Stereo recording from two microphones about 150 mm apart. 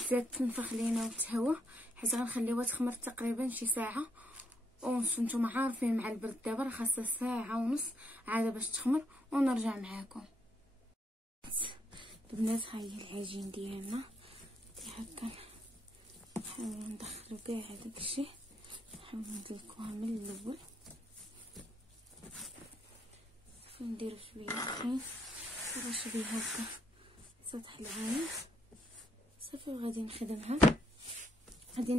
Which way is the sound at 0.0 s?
5° right (ahead or behind).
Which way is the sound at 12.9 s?
35° right (ahead or behind).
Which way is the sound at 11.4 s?
35° right (ahead or behind).